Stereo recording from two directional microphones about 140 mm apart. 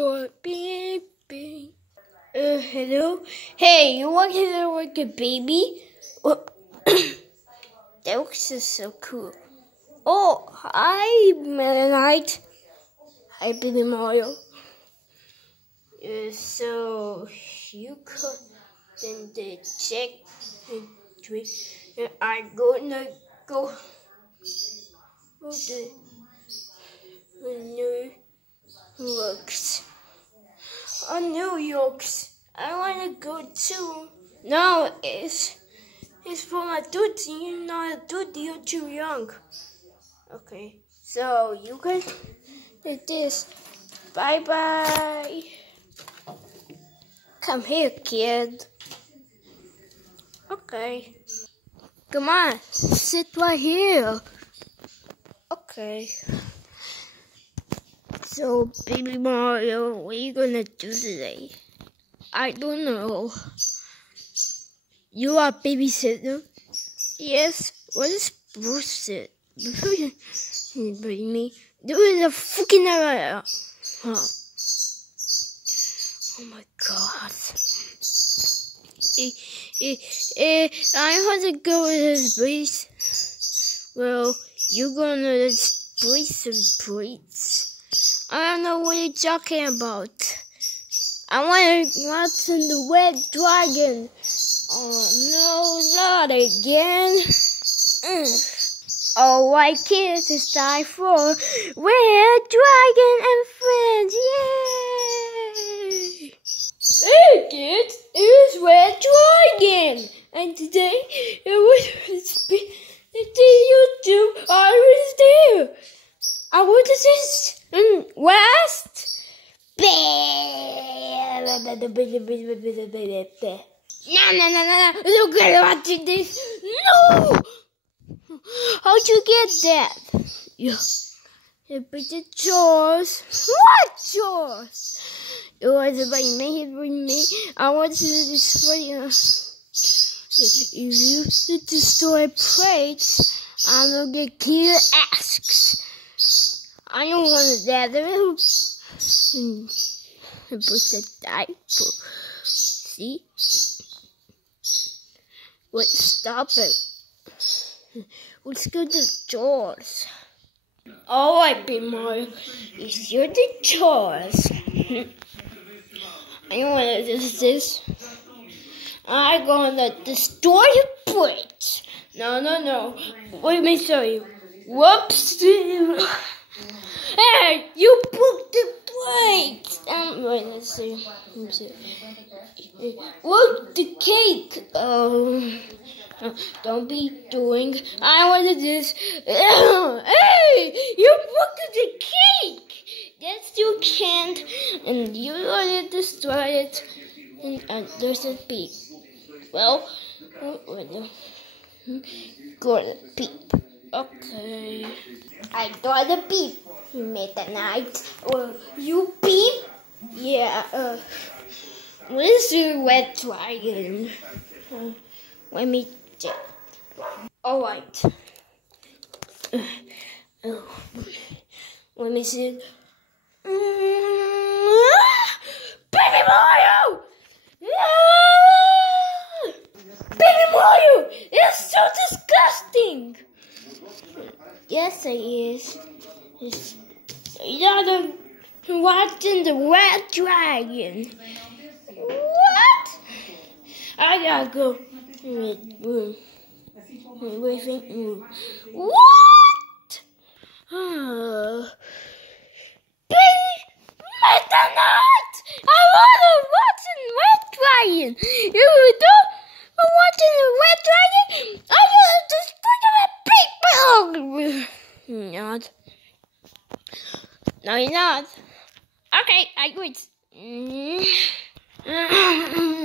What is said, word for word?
Baby. Uh, hello? Hey, you want to work a baby? Oh. That looks just so cool. Oh, hi, Meta Knight. Hi, Baby Mario. Uh, so, you could then the check and I'm gonna go with the New Yorks. Oh, New York's. I wanna go too. No, it's it's for my dude. You're not a dude. You're too young. Okay, so you can do this. Bye bye. Come here, kid. Okay. Come on, sit right here. Okay. So, Baby Mario, what are you gonna do today? I don't know. You are babysitter? Yes. What is bullshit? Me? Do it a fucking error. Huh. Oh my god. Eh, eh, eh, I want to go with his breeze. Well, you're gonna breathe some breeds. I don't know what you're talking about. I want to watch the Red Dragon. Oh no, not again. Mm. Alright kids, it's time for Red Dragon and Friends. Yay! Hey kids, it's Red Dragon. And today, it was the YouTube I was there. I was this in West. No, no, no, no, no, look at watching this. No! How'd you get that? Yeah. You put the chores. What chores? It was by me, by me. I want to destroy you. If you destroy plates, I'm gonna get killer asks. I don't want that. I put the diaper. See? Wait, stop it. Let's go to the chores. Alright, Baby Mario. It's your the chores. I don't want to do this. I'm gonna destroy your bridge. No, no, no. Let me show you. Whoops. Hey, you broke the plate! Um, wait, let's see. Let's see. Look, the cake! Oh, uh, don't be doing. I wanted this. Hey, you broke the cake! Yes, you can't. And you already destroyed it. And uh, there's a peep. Well, got a peep. Okay. I got a peep. Meta Knight. Uh, you peep? Yeah, uh, what is your Red Dragon? Uh, let me check. Alright. Uh, oh. Let me see. Mm, ah! Baby Mario! Ah! Baby Mario! It's so disgusting! Yes, it is. It's You're watching the Red Dragon. What? I gotta go. What? Uh, Baby Meta Knight! I wanna watch the Red Dragon. You don't watching the Red Dragon? I wanna destroy the big Not. No, you're not. Okay, I quit.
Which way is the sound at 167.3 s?
60° left (ahead or behind).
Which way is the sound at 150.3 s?
25° left (ahead or behind).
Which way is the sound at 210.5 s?
20° left (ahead or behind).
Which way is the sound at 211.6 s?
50° left (ahead or behind).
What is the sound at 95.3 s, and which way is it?
Child singing, 35° left (ahead or behind).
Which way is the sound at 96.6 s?
25° left (ahead or behind).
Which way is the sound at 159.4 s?
5° left (ahead or behind).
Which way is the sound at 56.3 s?
25° left (ahead or behind).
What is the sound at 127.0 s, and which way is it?
Wail, 65° left (ahead or behind).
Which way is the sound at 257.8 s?
20° left (ahead or behind).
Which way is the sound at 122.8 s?
30° left (ahead or behind).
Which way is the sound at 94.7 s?
60° left (ahead or behind).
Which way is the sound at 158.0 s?
15° left (ahead or behind).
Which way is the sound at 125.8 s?
50° left (ahead or behind).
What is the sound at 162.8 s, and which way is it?
A woman's voice, 65° left (ahead or behind).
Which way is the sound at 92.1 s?
25° left (ahead or behind).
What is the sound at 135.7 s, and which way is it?
A child's voice, 15° left (ahead or behind).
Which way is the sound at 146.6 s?
35° left (ahead or behind).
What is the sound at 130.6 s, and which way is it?
A child's voice, 55° left (ahead or behind).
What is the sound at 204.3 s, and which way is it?
A child's voice, 20° left (ahead or behind).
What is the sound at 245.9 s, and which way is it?
A woman's voice, 25° left (ahead or behind).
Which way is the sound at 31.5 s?
15° right (ahead or behind).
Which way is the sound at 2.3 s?
20° left (ahead or behind).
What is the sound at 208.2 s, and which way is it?
Speech, 10° left (ahead or behind).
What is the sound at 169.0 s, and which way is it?
A woman's voice, 50° left (ahead or behind).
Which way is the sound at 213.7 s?
55° left (ahead or behind).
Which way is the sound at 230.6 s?
50° left (ahead or behind).